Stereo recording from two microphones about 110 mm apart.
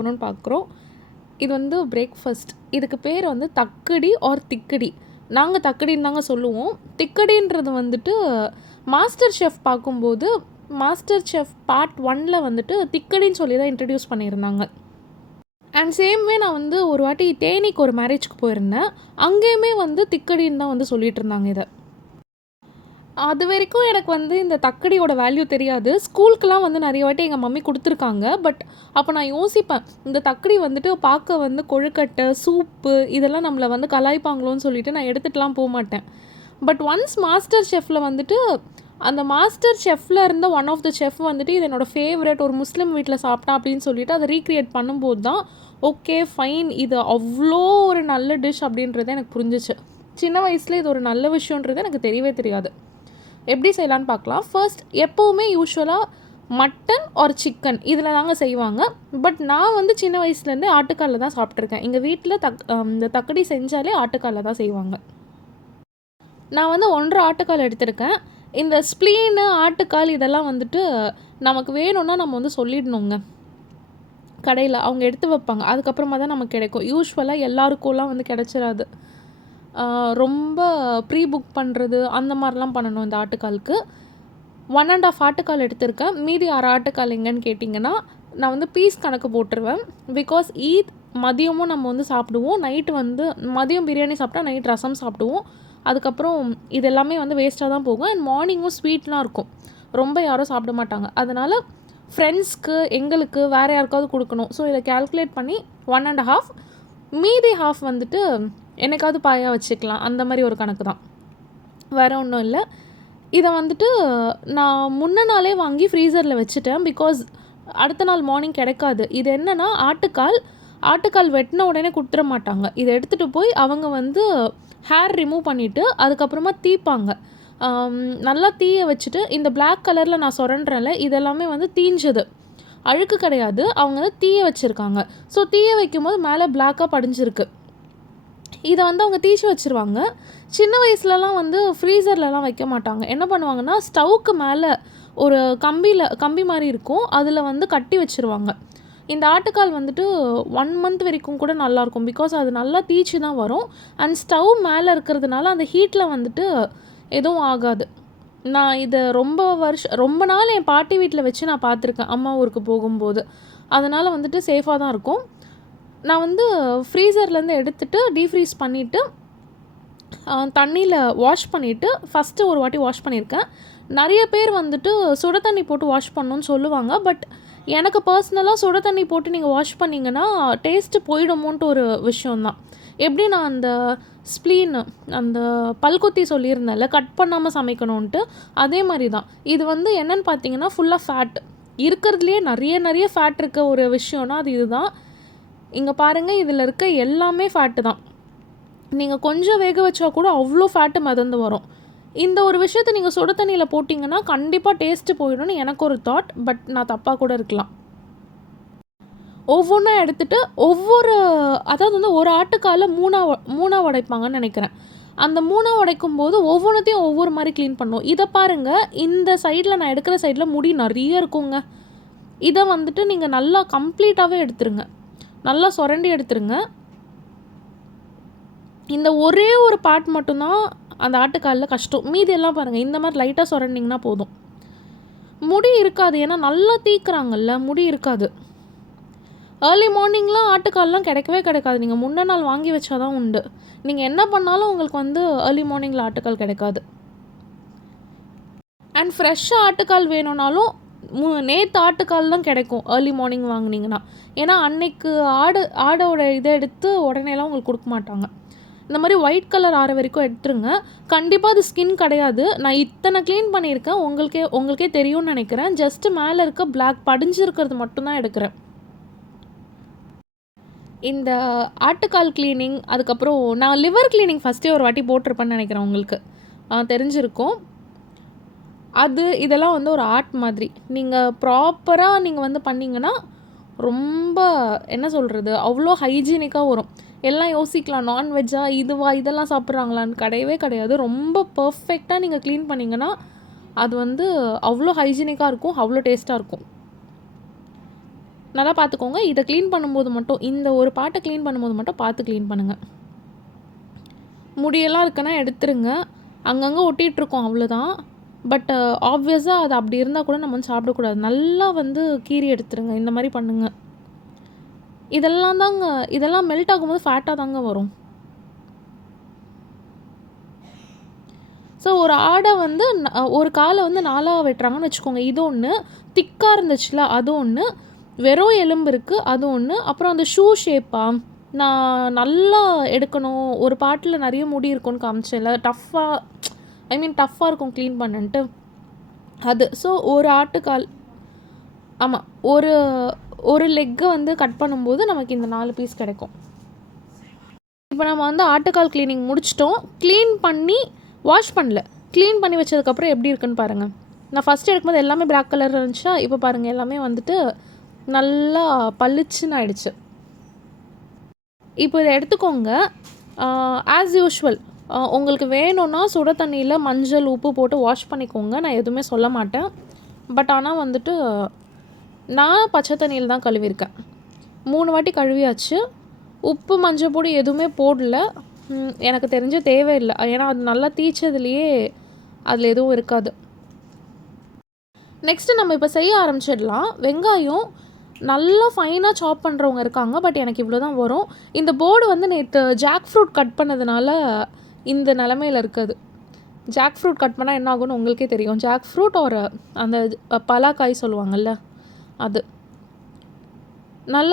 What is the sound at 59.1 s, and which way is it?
A woman's voice, 35° left (ahead or behind).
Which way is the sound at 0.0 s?
50° left (ahead or behind).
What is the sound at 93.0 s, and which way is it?
A woman's voice, 45° left (ahead or behind).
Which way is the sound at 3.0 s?
45° left (ahead or behind).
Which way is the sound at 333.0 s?
45° left (ahead or behind).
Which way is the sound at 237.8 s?
50° left (ahead or behind).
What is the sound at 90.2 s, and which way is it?
A woman's voice, 50° left (ahead or behind).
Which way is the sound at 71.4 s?
50° left (ahead or behind).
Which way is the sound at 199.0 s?
50° left (ahead or behind).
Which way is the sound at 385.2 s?
45° left (ahead or behind).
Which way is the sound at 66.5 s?
45° left (ahead or behind).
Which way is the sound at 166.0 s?
35° left (ahead or behind).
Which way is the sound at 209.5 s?
40° left (ahead or behind).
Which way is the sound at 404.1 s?
30° left (ahead or behind).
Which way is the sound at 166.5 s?
45° left (ahead or behind).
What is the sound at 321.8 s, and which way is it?
A woman's voice, 50° left (ahead or behind).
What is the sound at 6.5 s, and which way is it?
A woman's voice, 40° left (ahead or behind).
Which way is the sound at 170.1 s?
50° left (ahead or behind).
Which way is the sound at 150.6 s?
30° left (ahead or behind).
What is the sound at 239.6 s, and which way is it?
A woman's voice, 50° left (ahead or behind).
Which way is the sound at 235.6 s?
50° left (ahead or behind).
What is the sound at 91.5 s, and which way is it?
A woman's voice, 40° left (ahead or behind).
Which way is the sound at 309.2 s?
50° left (ahead or behind).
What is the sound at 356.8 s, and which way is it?
A woman's voice, 45° left (ahead or behind).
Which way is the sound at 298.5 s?
55° left (ahead or behind).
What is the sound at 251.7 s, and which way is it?
A woman's voice, 45° left (ahead or behind).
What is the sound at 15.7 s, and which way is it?
A woman's voice, 55° left (ahead or behind).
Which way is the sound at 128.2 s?
50° left (ahead or behind).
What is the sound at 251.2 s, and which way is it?
A woman's voice, 65° left (ahead or behind).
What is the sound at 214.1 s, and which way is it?
A woman's voice, 50° left (ahead or behind).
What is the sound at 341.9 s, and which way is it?
A woman's voice, 45° left (ahead or behind).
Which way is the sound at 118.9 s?
45° left (ahead or behind).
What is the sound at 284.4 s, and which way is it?
Speech, 50° left (ahead or behind).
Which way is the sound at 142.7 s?
45° left (ahead or behind).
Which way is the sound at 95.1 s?
40° left (ahead or behind).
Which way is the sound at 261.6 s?
50° left (ahead or behind).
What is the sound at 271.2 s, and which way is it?
Speech, 50° left (ahead or behind).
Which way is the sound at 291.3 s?
50° left (ahead or behind).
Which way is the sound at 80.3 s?
35° left (ahead or behind).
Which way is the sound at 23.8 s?
45° left (ahead or behind).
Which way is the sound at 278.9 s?
50° left (ahead or behind).